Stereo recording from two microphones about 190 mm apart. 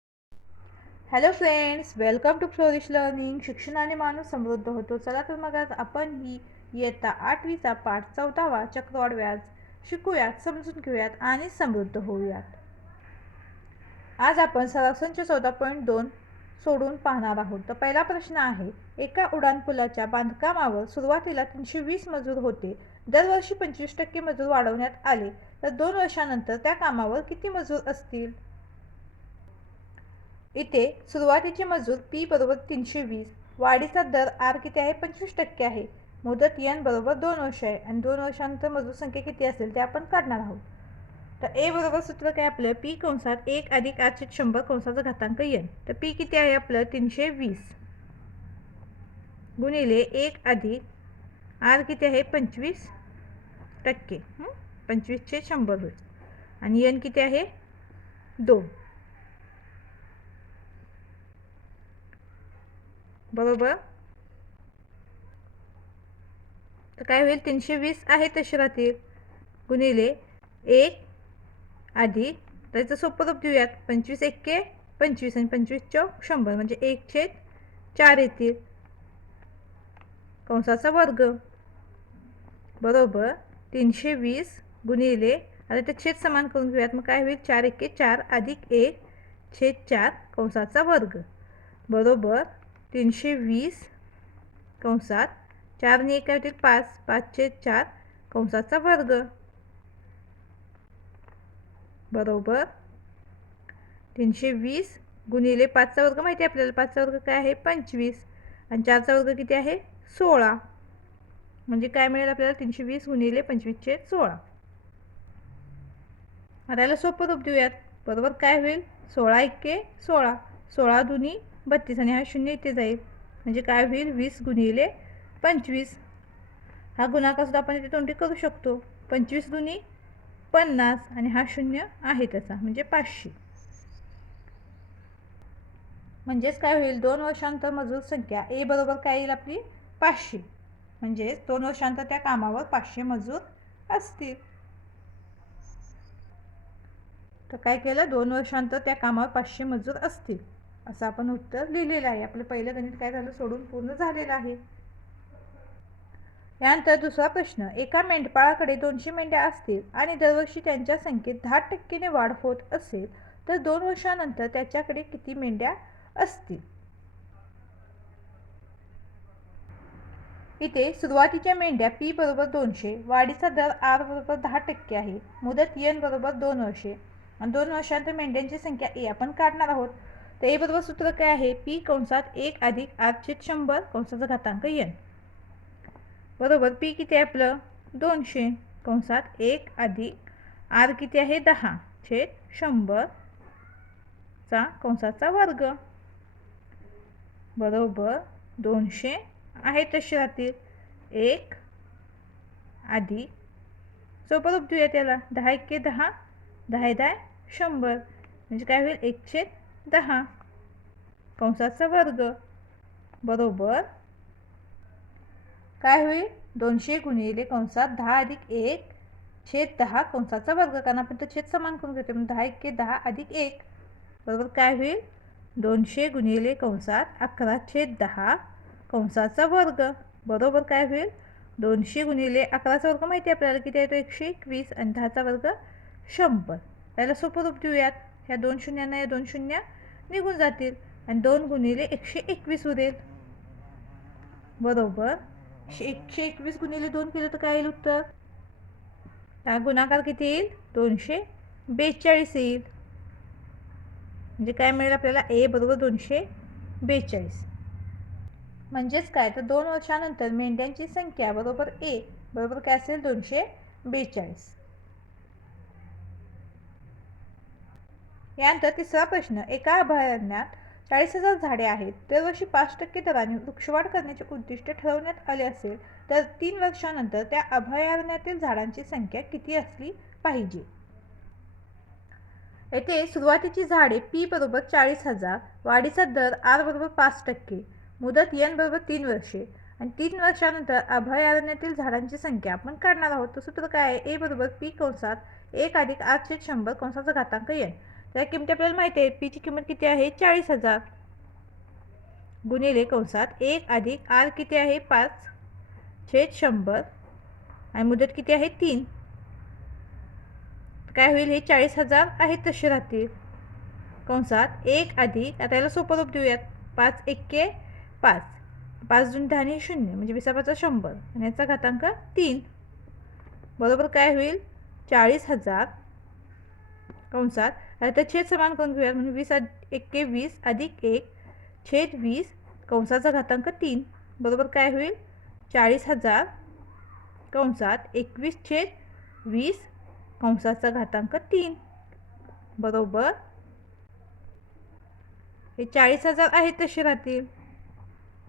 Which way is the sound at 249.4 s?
35° left (ahead or behind).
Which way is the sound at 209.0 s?
40° left (ahead or behind).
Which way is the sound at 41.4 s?
25° left (ahead or behind).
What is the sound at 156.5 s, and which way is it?
A woman's voice, 25° left (ahead or behind).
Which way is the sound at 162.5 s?
25° left (ahead or behind).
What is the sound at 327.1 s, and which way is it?
A woman's voice, 40° left (ahead or behind).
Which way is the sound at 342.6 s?
40° left (ahead or behind).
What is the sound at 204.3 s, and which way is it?
A woman's voice, 40° left (ahead or behind).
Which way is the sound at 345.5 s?
40° left (ahead or behind).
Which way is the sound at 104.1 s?
50° left (ahead or behind).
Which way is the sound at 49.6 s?
50° left (ahead or behind).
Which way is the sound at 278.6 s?
25° left (ahead or behind).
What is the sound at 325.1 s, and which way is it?
A woman's voice, 40° left (ahead or behind).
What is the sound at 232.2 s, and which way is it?
A woman's voice, 45° left (ahead or behind).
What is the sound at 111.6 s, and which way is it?
A woman's voice, 50° left (ahead or behind).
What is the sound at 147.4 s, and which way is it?
A woman's voice, 25° left (ahead or behind).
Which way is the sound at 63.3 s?
50° left (ahead or behind).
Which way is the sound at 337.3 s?
40° left (ahead or behind).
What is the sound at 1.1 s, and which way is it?
A woman's voice, 25° left (ahead or behind).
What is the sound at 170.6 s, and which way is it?
A woman's voice, 25° left (ahead or behind).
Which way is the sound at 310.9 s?
40° left (ahead or behind).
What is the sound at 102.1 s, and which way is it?
A woman's voice, 50° left (ahead or behind).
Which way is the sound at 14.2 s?
20° left (ahead or behind).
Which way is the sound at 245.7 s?
35° left (ahead or behind).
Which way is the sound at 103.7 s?
50° left (ahead or behind).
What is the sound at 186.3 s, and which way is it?
A woman's voice, 40° left (ahead or behind).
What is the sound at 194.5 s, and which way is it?
A woman's voice, 45° left (ahead or behind).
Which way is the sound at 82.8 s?
50° left (ahead or behind).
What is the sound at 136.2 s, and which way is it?
A woman's voice, 25° left (ahead or behind).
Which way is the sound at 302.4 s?
40° left (ahead or behind).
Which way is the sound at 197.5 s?
40° left (ahead or behind).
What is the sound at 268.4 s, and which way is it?
A woman's voice, 25° left (ahead or behind).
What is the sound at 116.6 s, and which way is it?
A woman's voice, 40° left (ahead or behind).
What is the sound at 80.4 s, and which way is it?
Speech, 50° left (ahead or behind).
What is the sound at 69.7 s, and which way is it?
A woman's voice, 50° left (ahead or behind).